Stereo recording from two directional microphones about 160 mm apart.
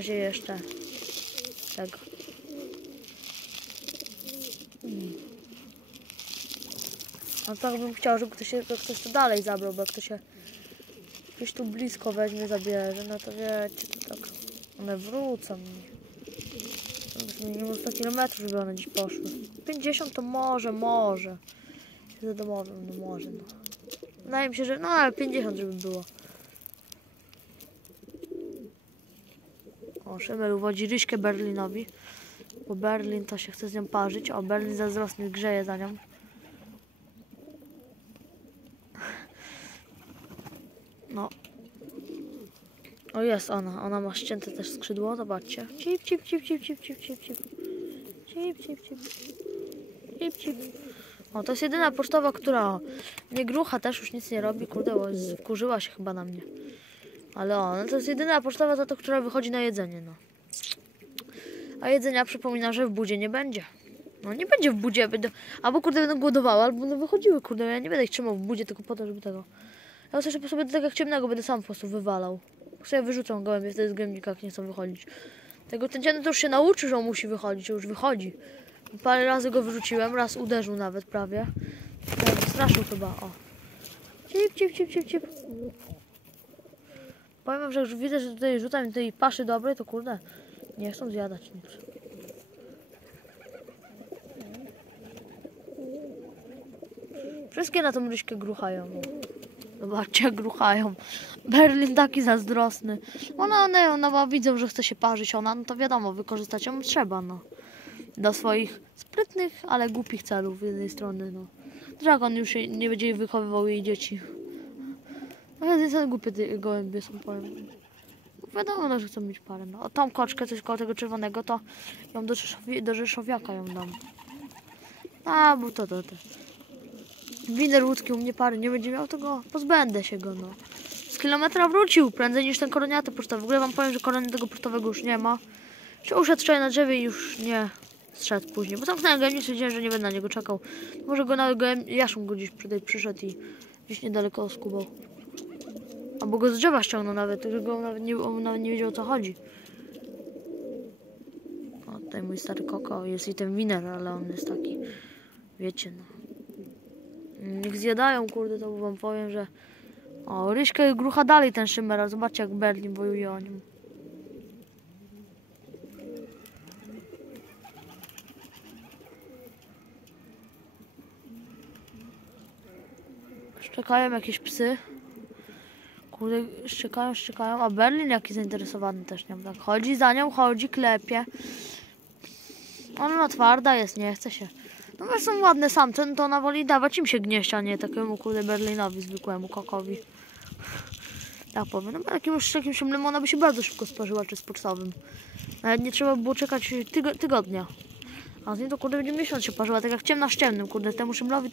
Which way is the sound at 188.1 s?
15° right (ahead or behind).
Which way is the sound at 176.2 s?
15° right (ahead or behind).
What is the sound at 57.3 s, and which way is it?
Speech, 5° right (ahead or behind).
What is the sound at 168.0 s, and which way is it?
Bird, 50° left (ahead or behind).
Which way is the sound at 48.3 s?
15° right (ahead or behind).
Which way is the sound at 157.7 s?
10° left (ahead or behind).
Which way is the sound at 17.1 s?
30° right (ahead or behind).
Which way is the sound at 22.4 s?
20° right (ahead or behind).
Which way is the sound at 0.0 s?
10° right (ahead or behind).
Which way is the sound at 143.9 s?
25° right (ahead or behind).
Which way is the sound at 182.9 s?
25° right (ahead or behind).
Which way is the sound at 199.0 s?
5° left (ahead or behind).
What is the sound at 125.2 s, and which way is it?
Speech, 15° right (ahead or behind).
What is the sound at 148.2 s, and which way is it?
Speech, 30° right (ahead or behind).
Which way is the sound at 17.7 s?
15° right (ahead or behind).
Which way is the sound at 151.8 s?
20° left (ahead or behind).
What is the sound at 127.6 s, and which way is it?
Speech, 20° right (ahead or behind).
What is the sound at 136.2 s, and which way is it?
Speech, centre (ahead or behind).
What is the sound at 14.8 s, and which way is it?
Speech, 20° right (ahead or behind).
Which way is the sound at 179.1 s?
20° right (ahead or behind).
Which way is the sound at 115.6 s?
20° right (ahead or behind).